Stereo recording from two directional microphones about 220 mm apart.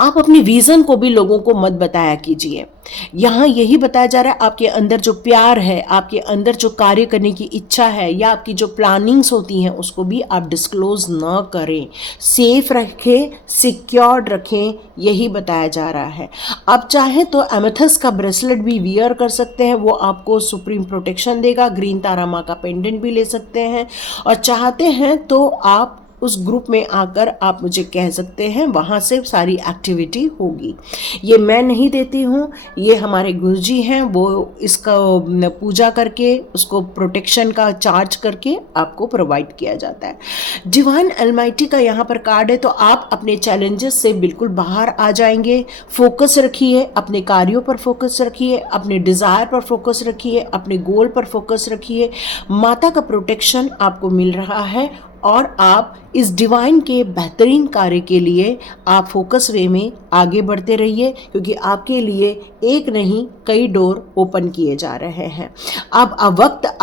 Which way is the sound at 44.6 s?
40° left (ahead or behind).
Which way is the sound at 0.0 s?
35° left (ahead or behind).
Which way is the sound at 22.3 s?
20° left (ahead or behind).